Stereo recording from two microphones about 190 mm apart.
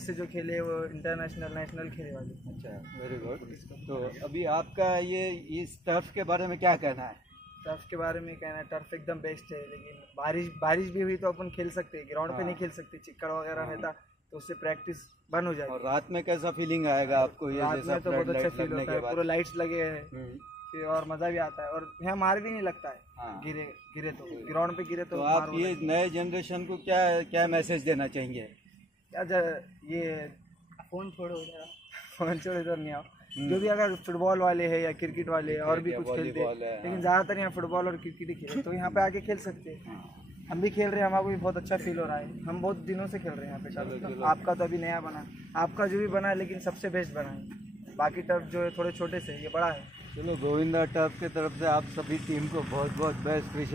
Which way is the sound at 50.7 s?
15° right (ahead or behind).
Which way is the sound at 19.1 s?
25° left (ahead or behind).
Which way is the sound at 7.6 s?
25° left (ahead or behind).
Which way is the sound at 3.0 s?
25° right (ahead or behind).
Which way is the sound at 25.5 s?
30° right (ahead or behind).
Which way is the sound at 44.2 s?
15° left (ahead or behind).